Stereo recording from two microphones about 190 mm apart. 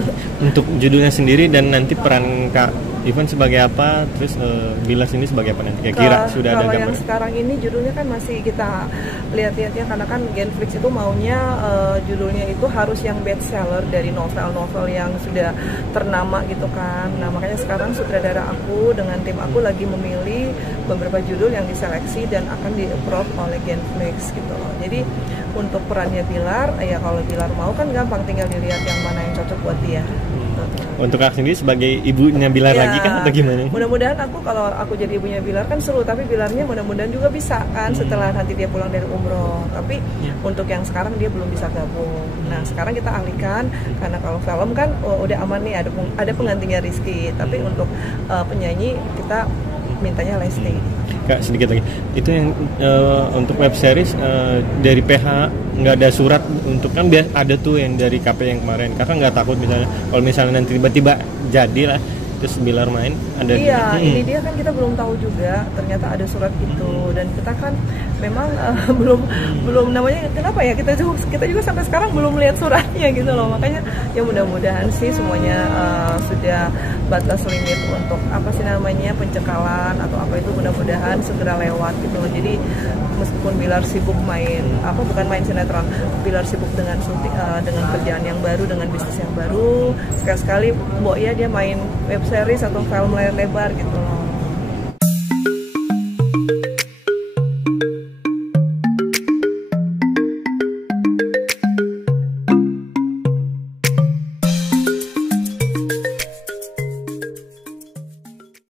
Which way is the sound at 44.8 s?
5° left (ahead or behind).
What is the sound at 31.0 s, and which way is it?
Speech, 45° right (ahead or behind).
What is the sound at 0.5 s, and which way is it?
Speech, 50° right (ahead or behind).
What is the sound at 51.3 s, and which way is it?
Speech, 45° right (ahead or behind).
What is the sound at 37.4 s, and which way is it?
A woman's voice, 5° left (ahead or behind).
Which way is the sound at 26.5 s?
5° left (ahead or behind).